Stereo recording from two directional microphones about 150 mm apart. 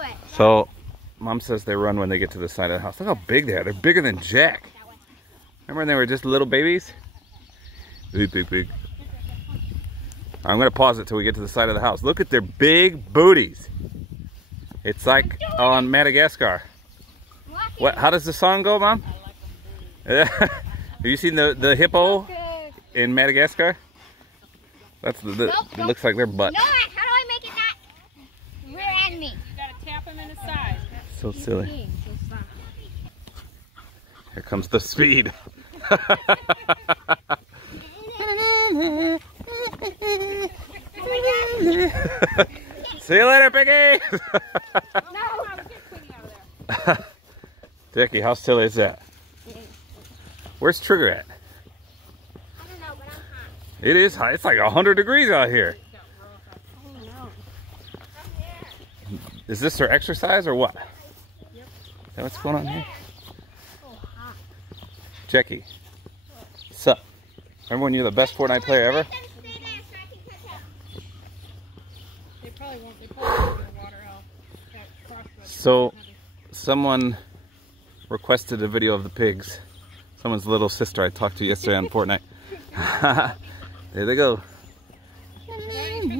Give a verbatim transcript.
So, Mom says they run when they get to the side of the house. Look how big they are. They're bigger than Jack. Remember when they were just little babies? Big, big, big. I'm going to pause it till we get to the side of the house. Look at their big booties. It's like on Madagascar. What? How does the song go, Mom? Have you seen the, the hippo in Madagascar? That's the, the nope, it nope. looks like their butt. No, how do I make it not rear end me? You gotta tap them in the side. So silly. Here comes the speed. See you later, Piggy. No, get Quinny out of there. Jackie, how silly is that? Where's Trigger at? I don't know, but I'm hot. It is hot. It's like a hundred degrees out here. Oh no. Is this her exercise or what? Yep. Is that what's going on here? Oh, hot. Jackie, what's up? Remember when you're the best Fortnite player ever? They probably won't. They probably won't get water out. So, someone requested a video of the pigs. Someone's little sister I talked to yesterday on Fortnite. There they go.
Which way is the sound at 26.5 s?
55° left (ahead or behind).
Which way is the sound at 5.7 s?
20° right (ahead or behind).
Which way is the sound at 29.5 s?
55° right (ahead or behind).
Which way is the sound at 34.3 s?
30° right (ahead or behind).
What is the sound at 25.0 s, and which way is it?
Speech, 15° right (ahead or behind).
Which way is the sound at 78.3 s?
35° right (ahead or behind).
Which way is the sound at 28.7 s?
45° left (ahead or behind).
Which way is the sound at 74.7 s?
50° left (ahead or behind).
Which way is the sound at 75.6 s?
25° right (ahead or behind).